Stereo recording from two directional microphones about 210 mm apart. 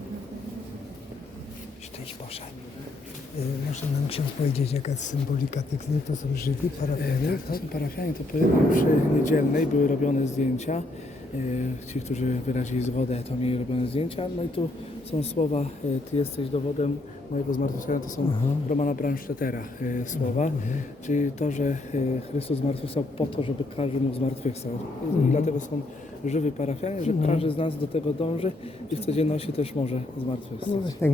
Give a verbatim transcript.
Szczęść Boże. Może nam ksiądz powiedzieć, jaka jest symbolika tych dni? To są Żydzi, parafianie? Tak, to są parafianie, to przy niedzielnej były robione zdjęcia. Ci, którzy wyrazili zgodę, to mieli robione zdjęcia. No i tu są słowa, ty jesteś dowodem mojego zmartwychwstania, to są aha. Romana Brandstättera słowa, aha. Czyli to, że Chrystus zmartwychwstał po to, żeby każdy mógł zmartwychwstać. I dlatego są żywi parafianie, że każdy z nas do tego dąży i w codzienności też może zmartwychwstać.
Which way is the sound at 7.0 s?
45° left (ahead or behind).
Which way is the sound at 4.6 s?
30° left (ahead or behind).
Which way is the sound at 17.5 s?
40° left (ahead or behind).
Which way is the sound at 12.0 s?
35° left (ahead or behind).